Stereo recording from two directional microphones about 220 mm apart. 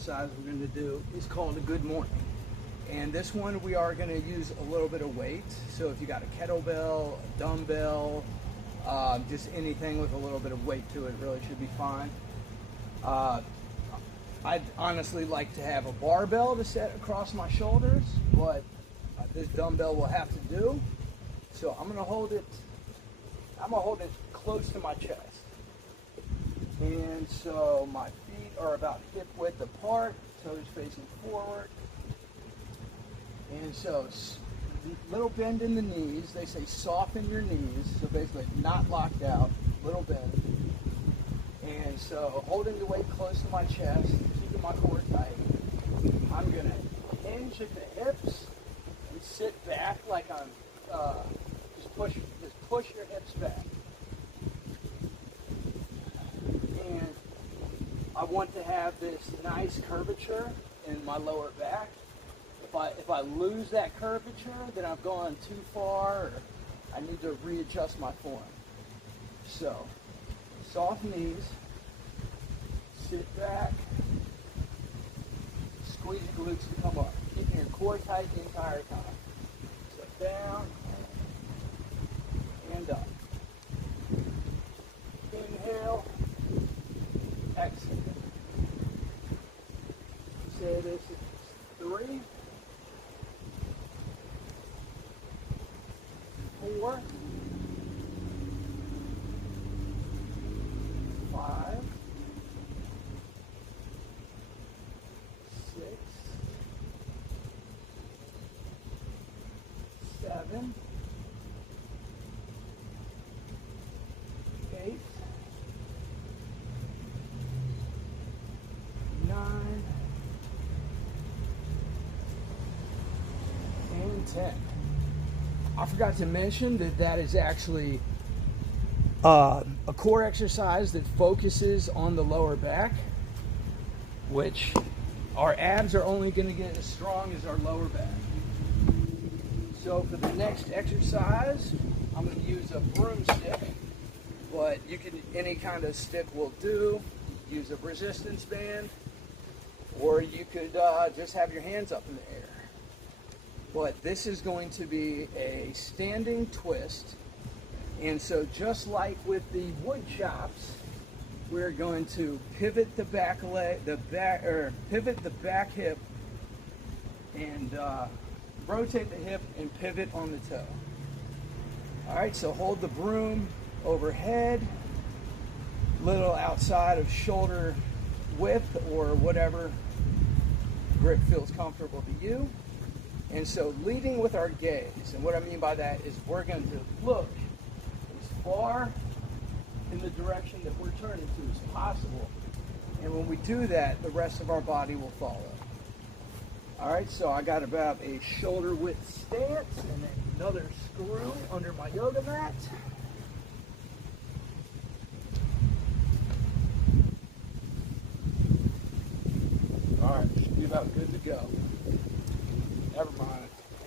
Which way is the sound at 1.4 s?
5° right (ahead or behind).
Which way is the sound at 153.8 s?
15° right (ahead or behind).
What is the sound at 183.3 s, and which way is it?
Speech, 15° right (ahead or behind).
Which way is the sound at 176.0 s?
15° right (ahead or behind).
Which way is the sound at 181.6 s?
15° right (ahead or behind).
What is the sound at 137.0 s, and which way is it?
Speech, 10° right (ahead or behind).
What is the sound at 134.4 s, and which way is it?
Speech, 5° left (ahead or behind).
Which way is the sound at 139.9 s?
5° left (ahead or behind).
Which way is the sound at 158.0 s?
15° right (ahead or behind).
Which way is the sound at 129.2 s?
10° right (ahead or behind).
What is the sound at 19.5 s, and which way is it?
Speech, 15° right (ahead or behind).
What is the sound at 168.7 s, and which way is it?
Speech, 5° right (ahead or behind).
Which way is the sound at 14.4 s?
10° right (ahead or behind).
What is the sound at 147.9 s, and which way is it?
Speech, 15° right (ahead or behind).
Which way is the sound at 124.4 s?
15° right (ahead or behind).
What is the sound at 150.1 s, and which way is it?
Speech, 15° right (ahead or behind).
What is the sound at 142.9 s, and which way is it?
Speech, 5° left (ahead or behind).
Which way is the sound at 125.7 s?
15° right (ahead or behind).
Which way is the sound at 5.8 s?
10° right (ahead or behind).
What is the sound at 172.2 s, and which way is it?
Speech, 15° right (ahead or behind).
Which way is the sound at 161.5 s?
15° right (ahead or behind).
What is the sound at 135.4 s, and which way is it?
Speech, 10° right (ahead or behind).